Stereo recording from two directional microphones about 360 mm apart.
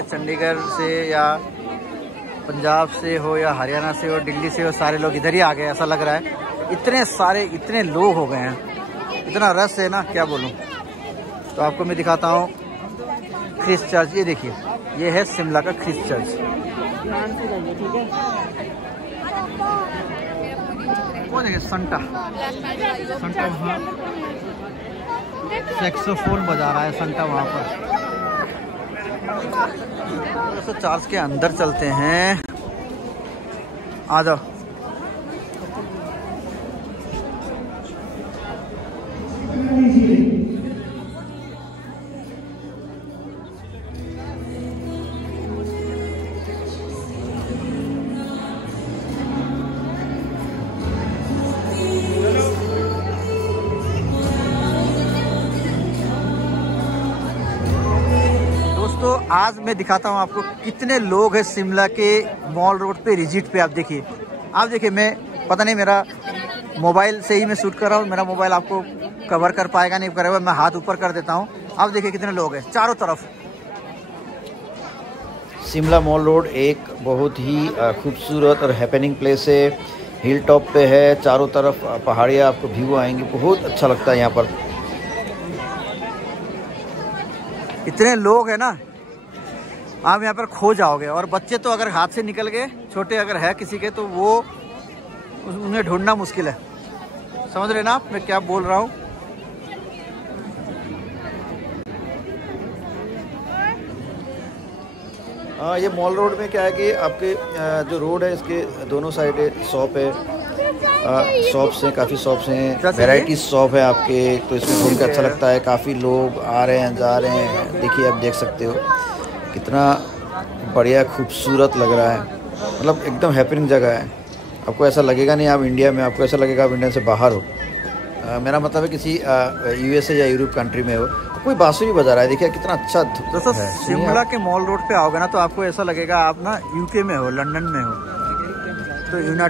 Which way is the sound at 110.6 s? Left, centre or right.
Right.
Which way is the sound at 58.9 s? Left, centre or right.
Centre.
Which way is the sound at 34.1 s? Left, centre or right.
Centre.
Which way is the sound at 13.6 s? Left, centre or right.
Centre.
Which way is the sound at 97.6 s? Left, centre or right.
Centre.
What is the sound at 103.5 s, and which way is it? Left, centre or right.
Vehicle, right.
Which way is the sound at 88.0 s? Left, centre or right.
Centre.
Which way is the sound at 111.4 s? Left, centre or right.
Centre.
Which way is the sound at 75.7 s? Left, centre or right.
Centre.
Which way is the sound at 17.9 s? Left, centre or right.
Centre.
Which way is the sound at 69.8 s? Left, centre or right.
Centre.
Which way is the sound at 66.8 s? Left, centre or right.
Centre.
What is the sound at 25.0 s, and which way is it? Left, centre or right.
Speech, centre.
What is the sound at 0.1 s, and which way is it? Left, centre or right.
A man's voice, centre.